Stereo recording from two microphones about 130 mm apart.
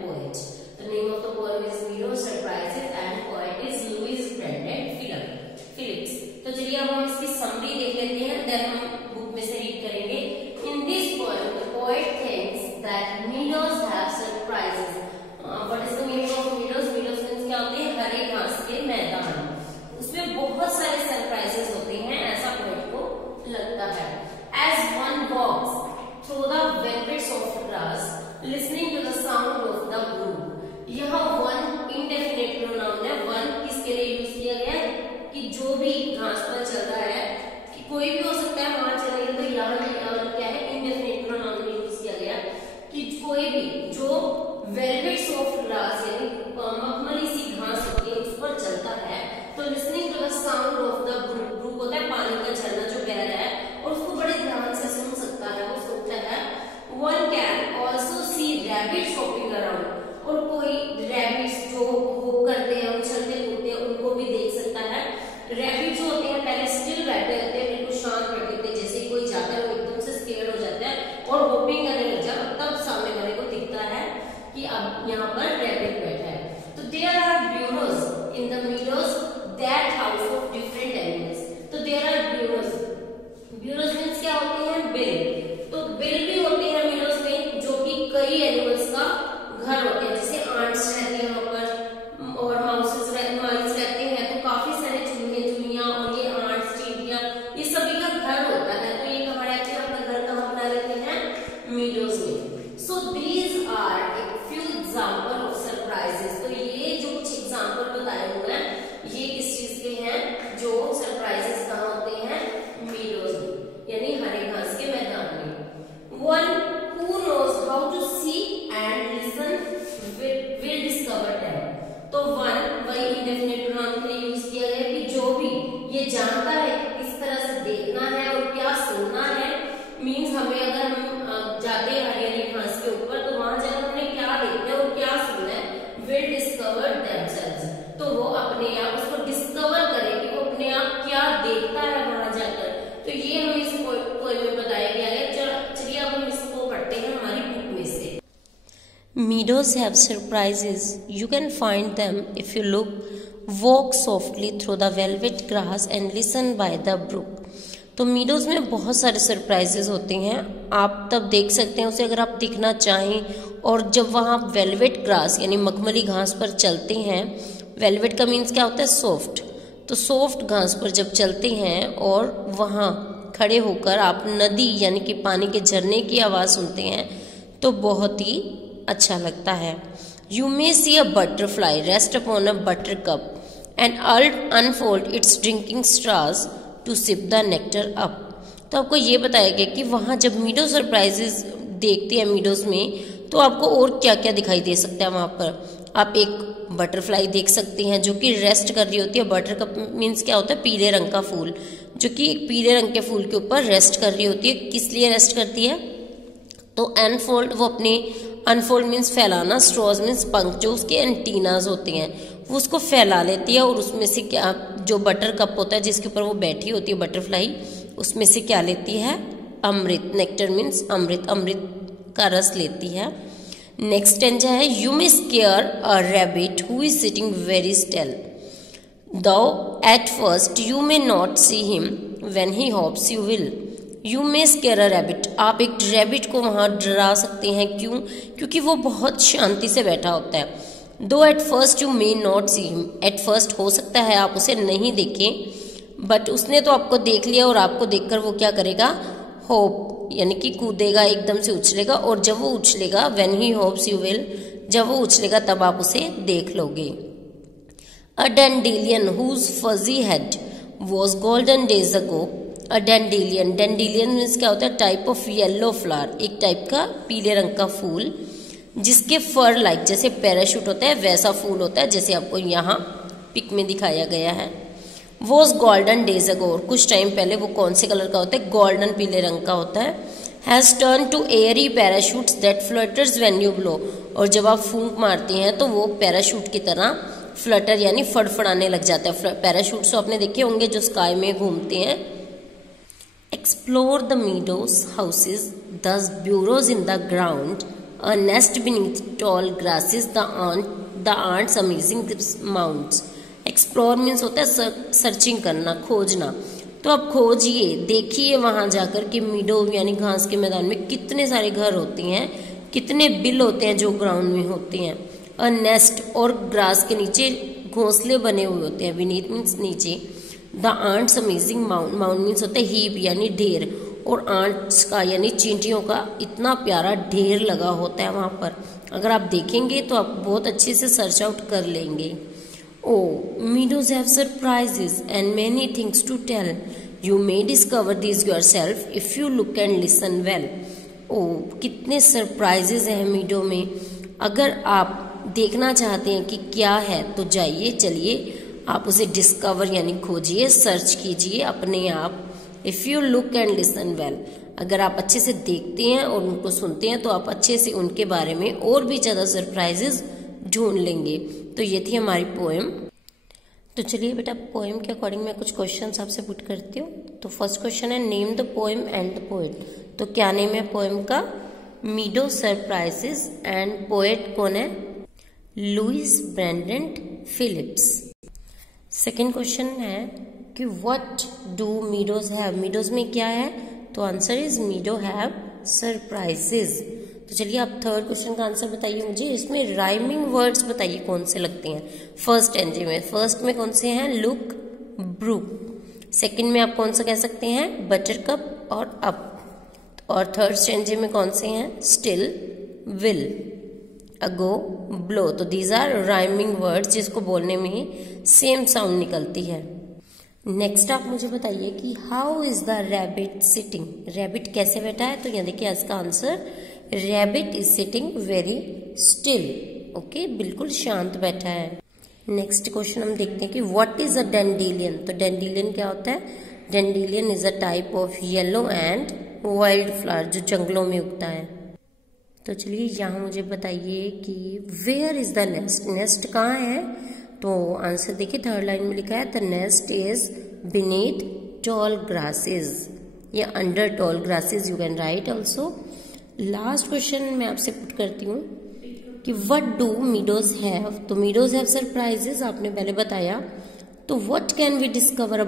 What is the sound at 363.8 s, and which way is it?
A woman's voice, 5° right (ahead or behind).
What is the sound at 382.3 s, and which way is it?
A woman's voice, 15° right (ahead or behind).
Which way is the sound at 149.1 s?
20° right (ahead or behind).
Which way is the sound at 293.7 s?
10° right (ahead or behind).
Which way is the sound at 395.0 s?
5° right (ahead or behind).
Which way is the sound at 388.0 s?
30° right (ahead or behind).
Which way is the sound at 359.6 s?
5° right (ahead or behind).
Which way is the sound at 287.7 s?
5° right (ahead or behind).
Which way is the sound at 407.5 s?
5° right (ahead or behind).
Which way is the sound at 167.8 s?
10° right (ahead or behind).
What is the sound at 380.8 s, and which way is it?
A woman's voice, 40° right (ahead or behind).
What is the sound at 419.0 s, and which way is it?
A woman's voice, 35° right (ahead or behind).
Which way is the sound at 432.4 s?
15° right (ahead or behind).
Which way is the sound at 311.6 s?
10° right (ahead or behind).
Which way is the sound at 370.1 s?
15° right (ahead or behind).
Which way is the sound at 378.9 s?
10° right (ahead or behind).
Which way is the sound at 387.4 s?
10° right (ahead or behind).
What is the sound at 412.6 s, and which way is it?
A woman's voice, 15° right (ahead or behind).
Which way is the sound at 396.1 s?
5° right (ahead or behind).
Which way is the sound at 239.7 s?
10° right (ahead or behind).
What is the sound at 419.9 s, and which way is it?
A woman's voice, 10° right (ahead or behind).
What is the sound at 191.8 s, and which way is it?
A woman's voice, 10° right (ahead or behind).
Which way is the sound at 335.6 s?
10° right (ahead or behind).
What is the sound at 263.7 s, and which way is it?
A woman's voice, 5° right (ahead or behind).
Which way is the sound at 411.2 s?
30° right (ahead or behind).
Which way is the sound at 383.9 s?
10° right (ahead or behind).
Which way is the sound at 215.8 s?
10° right (ahead or behind).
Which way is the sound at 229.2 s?
10° right (ahead or behind).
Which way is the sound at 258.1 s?
5° right (ahead or behind).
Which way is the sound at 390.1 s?
10° right (ahead or behind).